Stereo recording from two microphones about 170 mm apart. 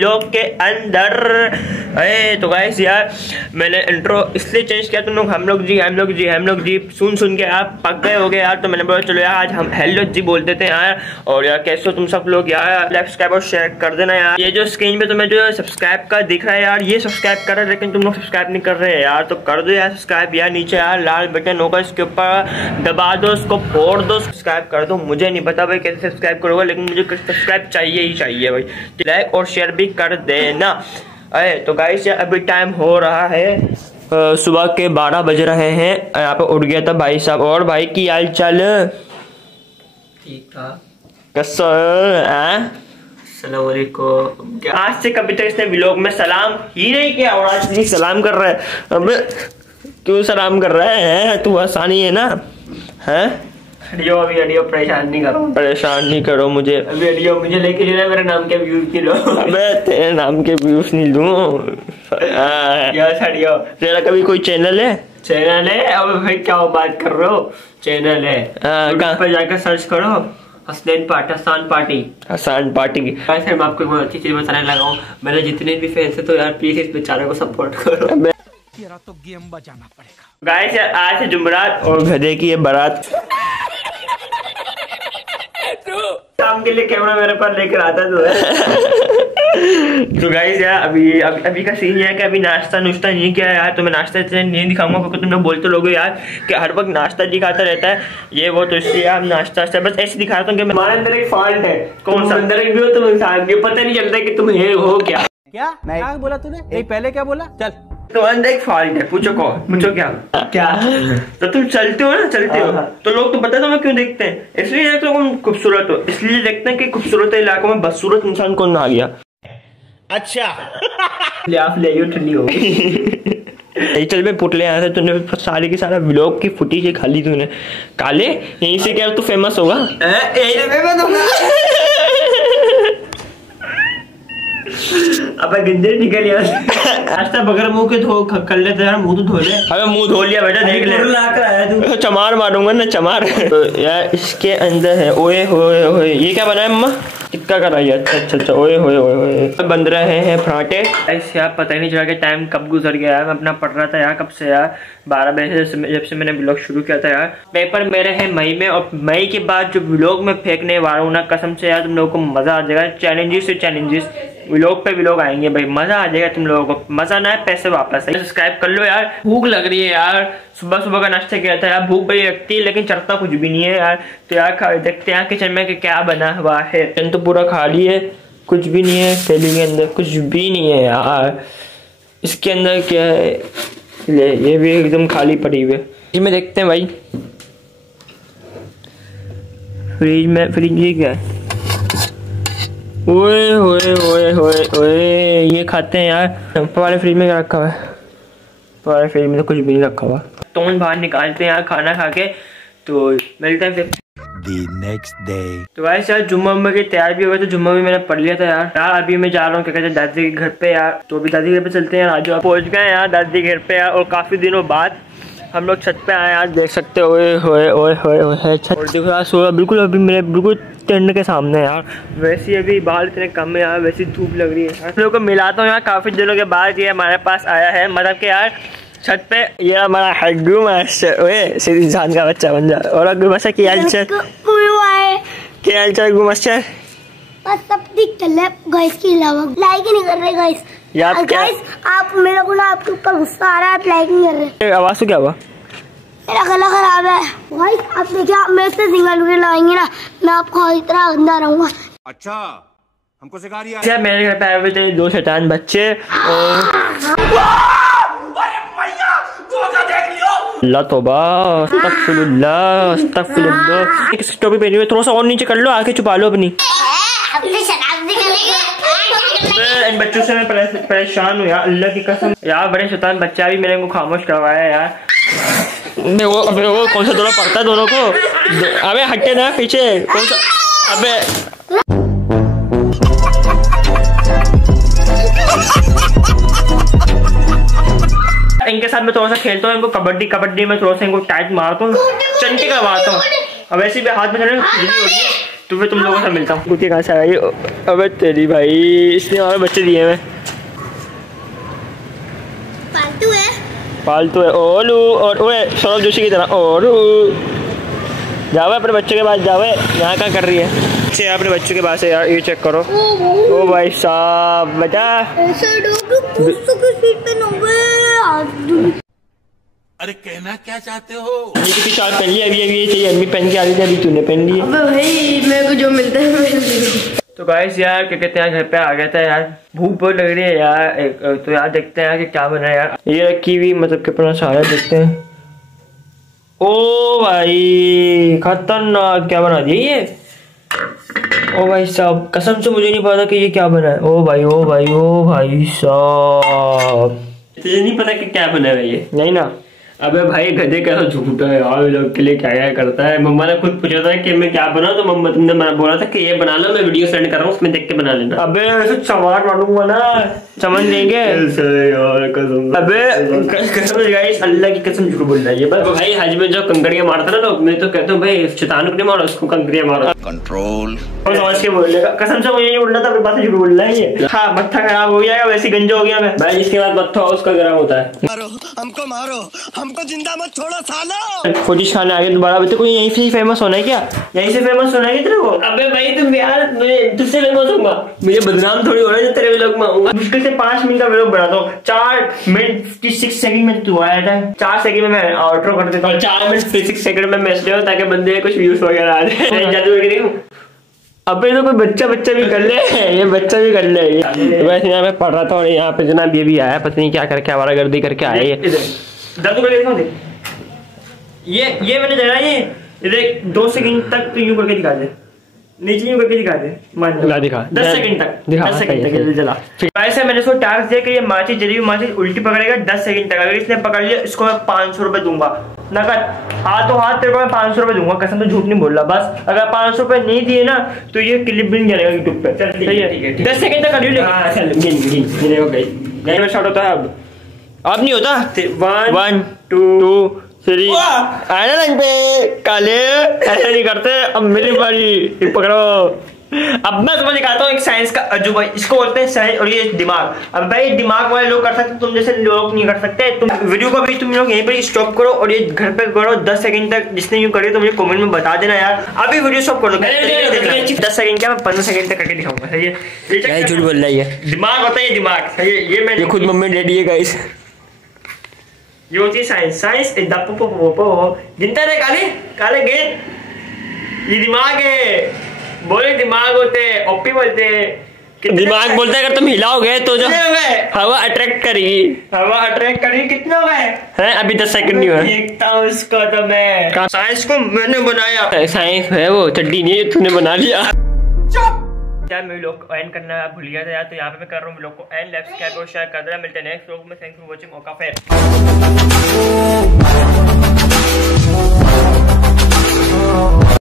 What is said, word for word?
के अंदर। ए, तो गाइस यार मैंने इंट्रो इसलिए चेंज किया, तुम लोग हम लोग जी हम लोग जी हम लोग जी सुन सुन के आप पक गए हो गए यार, तो मैंने बोला चलो यार आज हम हेलो जी बोल देते हैं यार। और यार कैसे हो तुम सब लोग यार, लाइक सब्सक्राइब और शेयर कर देना यार। ये जो स्क्रीन पे तुम्हें जो सब्सक्राइब का दिख रहा है यार, ये सब्सक्राइब कर रहे हैं लेकिन तुम लोग सब्सक्राइब नहीं कर रहे हैं यार, तो कर दो यार सब्सक्राइब यार। नीचे यार लाल बटन होगा, इसके ऊपर दबा दो, उसको फोड़ दो, सब्सक्राइब कर दो। मुझे नहीं पता भाई कैसे सब्सक्राइब करोगे, लेकिन मुझे सब्सक्राइब चाहिए ही चाहिए भाई। लाइक और शेयर भी कर देना। अरे तो गाइस यार अभी टाइम हो रहा है सुबह के बारह बज रहे हैं। यहाँ पे उठ गया था भाई साहब। और भाई की हाल चाल? ठीक था। कैसा है? आज से कभी तक इसने व्लॉग में सलाम ही नहीं किया और आज जी सलाम कर रहा है। अबे क्यों सलाम कर रहा है? तू आसानी है ना? है हरियो अभी हरियो परेशान नहीं करो, परेशान नहीं करो मुझे। अभी हरियो मुझे लेके लेना, मेरे नाम के व्यूज नहीं लो। अबे तेरे नाम के व्यूज नहीं लूं यार। हरियो तेरा कभी कोई चैनल है? चैनल है? अब भाई क्या बात कर रहे हो? चैनल है, कहाँ पे जाकर सर्च करो, Hasnain party, Hasan party, Hasan party. मैं आपको बहुत अच्छी चीज बताने लगा हूँ। मेरे जितने भी फैंस है तो यार प्लीज इस बेचारे को सपोर्ट करो। तेरा तो गेम बजाना पड़ेगा। गाइस यार आज है जुमरात और गधे की ये बारात। शाम के लिए कैमरा मेरे पास लेकर आता तो तो गाइस यार अभी अभी, अभी का सीन है कि अभी नाश्ता नुश्ता नहीं किया यार, तो मैं नाश्ता इतने नहीं दिखाऊंगा क्योंकि तुम लोग बोलते लोगे यार कि हर वक्त नाश्ता दिखाता रहता है ये वो, तो इसलिए हम नाश्ता बस ऐसे दिखाता हूँ कि हमारे अंदर एक फॉल्ट है। कौन सा? अंदर एक भी हो तुम इंसान के पता नहीं चलता कि तुम ये हो क्या क्या नहीं क्या बोला तूने? नहीं पहले क्या बोला? चल तो अंदर एक फॉल्ट है। पूछो कौन? पूछो क्या क्या? तो तुम चलते हो ना, चलते हो तो लोग तो पता है तुम्हें क्यों देखते हैं? इसलिए तो तुम खूबसूरत हो, इसलिए देखते हैं कि खूबसूरत इलाकों में बदसूरत इंसान कौन आ गया। अच्छा आप ले ठंडी हो गई। चल मैं पुटले यहाँ से, तूने सारे की सारा व्लॉग की फुटेज खाली तूने काले, यहीं से क्या तू फेमस होगा? फेमस होगा अब गंदे निकल यार। बगैर मुंह के धो कर लेते यार, मुंह तो धो ले। अबे मुंह धो लिया बेटा, देख ले तू। चमार मारूंगा ना चमार। तो यार इसके अंदर है ओए होए होए, ये क्या बना है मम्मा? टिक्का कराई। अच्छा अच्छा अच्छा ओए होए होए होए बन रहे हैं पराठे। ऐसे यार पता ही नहीं चला कि टाइम कब गुजर गया है। मैं अपना पढ़ रहा था यार कब से यार, बारह बजे से जब से मैंने ब्लॉग शुरू किया था यार। पेपर मेरे हैं मई में और मई के बाद जो ब्लॉग में फेंकने वाला हूँ ना, कसम से यार तुम लोगों को मजा आ जाएगा। चैलेंजेस से चैलेंजेस व्लॉग पे व्लॉग आएंगे भाई, मजा आ जाएगा तुम लोगों को। मजा ना है पैसे वापस है। सब्सक्राइब कर लो यार। भूख लग रही है यार, सुबह सुबह का नाश्ता किया था यार, भूख बड़ी लगती है लेकिन चढ़ता कुछ भी नहीं है यार। तो यार देखते हैं किचन में क्या बना हुआ है। किचन तो पूरा खाली है, कुछ भी नहीं है थैली के अंदर, कुछ भी नहीं है यार। इसके अंदर क्या है? ले ये भी एकदम खाली पड़ी हुई है। इसमें देखते हैं भाई फ्रिज में, फ्रिज ये क्या है? ओए ओए ओए ओए ओए ये खाते हैं यार। वाले फ्रिज में क्या रखा हुआ है? वाले फ्रिज में तो कुछ भी नहीं रखा हुआ। तो बाहर निकालते हैं यार खाना खा के, तो मिलते हैं फिर The next day. तो गाइस यार जुम्मा उम्मा की तैयार भी हो गए, तो जुम्मा भी मैंने पढ़ लिया था यार। यार अभी मैं जा रहा हूँ क्या कहते हैं दादी के घर पे यार, तो अभी दादी के घर पे चलते हैं यार। आज पहुँच गए यार दादी के घर पे यार, और काफी दिनों बाद हम लोग छत पे आए यार, देख सकते हो। ओए होए ओए होए छत। और देखो यार सोया बिल्कुल अभी मेरे बिल्कुल टेंट के सामने यार। वैसे अभी बाल इतने कम है यार, वैसी धूप लग रही है। हम लोग को मिलाता हूँ यार, काफी दिनों के बाद ये हमारे पास आया है, मतलब कि यार छत पे ये हमारा हग्गू मास्टर। ओए सीधी इंसान का बच्चा बन जा। और हग्गू मास्टर की हाल चाल? क्या हाल चाल हग्गू मास्टर? बस सब ठीक चल रहा है गाइस, के अलावा लाइक ही नहीं कर रहे गाइस यार। गाइस आप मेरे को ना आपके ऊपर गुस्सा आ रहा है, आप लाइक नहीं कर रहे। आवाज तो क्या हुआ? मेरा गला खराब है गाइस। आप देखिए आप मेरे से सिंगल वीडियो लगाएंगे ना, मैं आपको इतना अंदर रहूंगा। अच्छा हमको सिखा रही है। मेरे घर पे आए हुए थे दो शैतान बच्चे और अल्लाह तौबा अस्तगफिरुल्लाह अस्तगफिरुल्लाह। किस टोपी पहनी हुई, थोड़ा सा और नीचे कर लो, आंखें छुपा लो अपनी। इन बच्चों से मैं परेशान हूँ यार, अल्लाह की कसम यार, बड़े शैतान बच्चा भी मेरे को खामोश करवाया यार। मैं वो अबे वो कौन सा दौरा पड़ता है दोनों को, अबे हटे ना पीछे, कौन सा अबे इनके साथ मैं थोड़ा सा खेलता हूँ, इनको कबड्डी कबड्डी में थोड़ा सा इनको टाइट मारता हूँ, चंटी करवाता हूँ। अब ऐसे भी हाथ में चलने हो रही है तो फिर तुम लोगों से मिलता हूँ। गुटी कहाँ से आई, अबे तेरी भाई, इसने हमारे बच्चे दिए हैं। पालतू है पालतू है ओलू, और ओए सौरभ जोशी की तरह ओलू। जावे अपने बच्चे के पास, जावे यहाँ क्या कर रही है, अच्छे अपने बच्चों के पास है यार। ये चेक करो, ओ भाई साहब बेटा अरे कहना क्या चाहते हो। ये की शॉर्ट पहन ली, अभी अभी ये चाहिए, अम्मी पहन के आ रही थी, अभी तूने पहन ली। अबे भाई मेरे को जो मिलता है मैं ले। तो गाइस यार क्या कहते हैं, घर पे आ गया था यार, भूख बहुत लग रही है यार। एक, तो यार देखते हैं कि क्या बना है यार। ये रखी हुई मतलब कि अपना सारा देखते हैं। ओ भाई खतरनाक, क्या बना दिया ये। ओ भाई साहब कसम से मुझे नहीं पता कि ये क्या बना है। ओ भाई ओ भाई ओ भाई साहब, तुझे नहीं पता कि क्या बना है ये, नहीं ना। अबे भाई गधे कैसा झूठा है यार, लोग के लिए क्या क्या करता है। मम्मा ने खुद पूछा था कि मैं क्या बनाऊं, तो मम्मा तुमने बोला था कि ये बना लो, मैं वीडियो सेंड कर रहा हूँ, उसमें देख के बना लेना। अबे ऐसे चमार मारूंगा ना, समझ लेंगे यार कसम। अबे कसम गाइस, अल्लाह की कसम झूठ बोल रहा है ये भाई। हज में जो कंकड़ियां मारता ना, तो मैं तो कहता हूँ भाई शैतान को नहीं मारो, उसको कंकड़ियां मारो। कंट्रोल समझ के बोलेगा, कसम से मुझे नहीं बोल रहा था, बात झूठ बोल रहा है ये। हाँ मत्था खराब हो गया, वैसे गंजा हो गया मैं भाई। इसके बाद मत्था उसका गर्म होता है। मारो हमको, मारो हमको, जिंदा मत छोड़ो सालो। खोजिश खाने आगे दोबारा। बच्चे को यहीं से फेमस होना है क्या, यहीं से फेमस होना है तेरे को। अबे भाई तुम यार, मैं तुझसे फेमस होऊंगा, मुझे बदनाम थोड़ी हो रहा है तेरे व्लॉग में आऊंगा। मुश्किल से पांच मिनट का व्लॉग बनाता हूँ, चार मिनट फिफ्टी सिक्स सेकंड में तू आया था, चार सेकंड में मैं आउटरो कर देता हूँ, चार मिनट फिफ्टी सिक्स सेकंड में मैं इसलिए हूँ ताकि बंदे कुछ व्यूज वगैरह आ जाए। जादू करके देखूं। अबे तो कोई बच्चा बच्चा भी कर ले, ये बच्चा भी कर ले। वैसे यहाँ पे पढ़ रहा था और यहाँ पे जनाब ये भी आया, पता नहीं क्या करके आवारा गर्दी करके आया ये। जादू करके देखो, ये ये मैंने देखा, ये देख दो सेकंड तक तो यूं करके दिखा दे, नीचे यूं करके दिखा दे, मान ला दिखा दस सेकंड तक, दस सेकंड तक जला। वैसे मैंने इसको टास्क दिया कि ये माचिस जली हुई माचिस उल्टी पकड़ेगा दस सेकंड तक। अगर इसने पकड़ लिया इसको मैं पाँच सौ रुपए दूंगा नकद, हाथों हाथ तेरे को मैं पाँच सौ रुपए दूंगा, कसम से झूठ नहीं बोल रहा। बस अगर पाँच सौ रुपए नहीं दिए ना तो ये क्लिप भी नहीं जाएगा यूट्यूब पे। सही है, दस सेकंड तक करियो, लेकिन शॉट होता है अब अब नहीं होता। वन वन टू थ्री आए ना लाइन पे काले, ऐसा नहीं करते। अब मेरी बारी, पकड़ो। अब मैं तुम्हें दिखाता हूँ एक साइंस का अजूबा, इसको बोलते हैं साइंस, और ये दिमाग। अब भाई दिमाग वाले लोग कर सकते, तुम जैसे लोग नहीं कर सकते। तुम वीडियो को भी तुम लोग यहीं पर स्टॉप करो और ये घर पे करो दस सेकंड तक। जिसने यूं करी तो मुझे कमेंट में बता देना यार। अभी वीडियो स्टॉप कर दो, दस सेकंड क्या मैं पंद्रह सेकंड तक करके दिखाऊंगा। सही है, झूठ बोल रहा है, दिमाग होता है ये दिमाग। सही है, ये मैं खुद मम्मी डैडी है गाइस, ये होती है साइंस। साइंस गिनता है काले काले गेंद, ये दिमाग है। बोले दिमाग होते हैं, ओपी बोलते हैं। दिमाग बोलता है अगर तुम हिलाओगे तो जो हवा अट्रैक्ट करेगी, हवा अट्रैक्ट करेगी। कितने हो गए हैं? अभी दस सेकंड नहीं हुआ। देखता हूँ उसको तो मैं। साइंस को मैंने बनाया, साइंस है वो चड्डी नहीं है, तूने बना लिया। यार मैं व्लॉग को एंड करना भूल गया था यार, तो यहाँ पे मैं कर रहा हूँ व्लॉग को एंड। लेफ्ट सब्सक्राइब और शेयर कर देना। मिलते हैं नेक्स्ट व्लॉग में। Thanks for watching. ओका फेयर।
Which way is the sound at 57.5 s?
10° right (ahead or behind).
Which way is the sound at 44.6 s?
5° right (ahead or behind).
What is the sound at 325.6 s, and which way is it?
A man's voice, centre (ahead or behind).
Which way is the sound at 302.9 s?
90° right.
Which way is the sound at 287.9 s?
Centre (ahead or behind).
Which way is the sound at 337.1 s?
5° right (ahead or behind).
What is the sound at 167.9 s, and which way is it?
Speech, 5° right (ahead or behind).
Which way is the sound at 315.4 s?
60° right (ahead or behind).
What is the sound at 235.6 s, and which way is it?
Speech, 10° right (ahead or behind).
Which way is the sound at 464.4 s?
Centre (ahead or behind).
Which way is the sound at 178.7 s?
Centre (ahead or behind).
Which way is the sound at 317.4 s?
90° right.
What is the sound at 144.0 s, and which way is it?
Speech, centre (ahead or behind).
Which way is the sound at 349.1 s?
20° right (ahead or behind).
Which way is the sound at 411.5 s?
Centre (ahead or behind).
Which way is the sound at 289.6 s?
Centre (ahead or behind).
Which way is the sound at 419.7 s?
Centre (ahead or behind).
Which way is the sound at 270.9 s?
10° right (ahead or behind).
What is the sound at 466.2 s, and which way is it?
A man's voice, 35° right (ahead or behind).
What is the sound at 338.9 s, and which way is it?
Speech, centre (ahead or behind).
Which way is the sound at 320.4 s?
Centre (ahead or behind).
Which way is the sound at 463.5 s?
60° right (ahead or behind).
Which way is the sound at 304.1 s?
Centre (ahead or behind).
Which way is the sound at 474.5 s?
5° left (ahead or behind).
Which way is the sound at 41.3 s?
5° left (ahead or behind).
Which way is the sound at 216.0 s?
5° right (ahead or behind).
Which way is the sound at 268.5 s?
5° right (ahead or behind).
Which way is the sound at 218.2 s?
25° right (ahead or behind).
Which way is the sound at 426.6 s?
Centre (ahead or behind).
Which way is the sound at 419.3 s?
15° right (ahead or behind).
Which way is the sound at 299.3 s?
15° left (ahead or behind).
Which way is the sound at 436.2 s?
5° left (ahead or behind).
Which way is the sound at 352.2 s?
Centre (ahead or behind).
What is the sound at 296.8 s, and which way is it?
Speech, 15° left (ahead or behind).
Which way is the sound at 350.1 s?
15° left (ahead or behind).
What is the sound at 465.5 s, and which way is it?
A man's voice, 15° left (ahead or behind).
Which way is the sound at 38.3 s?
15° right (ahead or behind).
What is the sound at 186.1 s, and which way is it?
Speech, 20° right (ahead or behind).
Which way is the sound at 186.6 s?
5° right (ahead or behind).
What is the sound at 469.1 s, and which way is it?
A man's voice, 15° left (ahead or behind).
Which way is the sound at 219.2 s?
5° right (ahead or behind).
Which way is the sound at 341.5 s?
Centre (ahead or behind).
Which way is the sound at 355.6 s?
15° left (ahead or behind).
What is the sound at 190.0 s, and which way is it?
Speech, 10° right (ahead or behind).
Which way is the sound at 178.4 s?
15° right (ahead or behind).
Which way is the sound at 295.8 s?
Centre (ahead or behind).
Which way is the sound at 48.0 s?
5° right (ahead or behind).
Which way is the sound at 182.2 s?
Centre (ahead or behind).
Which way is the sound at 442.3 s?
10° right (ahead or behind).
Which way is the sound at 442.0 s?
25° right (ahead or behind).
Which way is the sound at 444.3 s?
20° right (ahead or behind).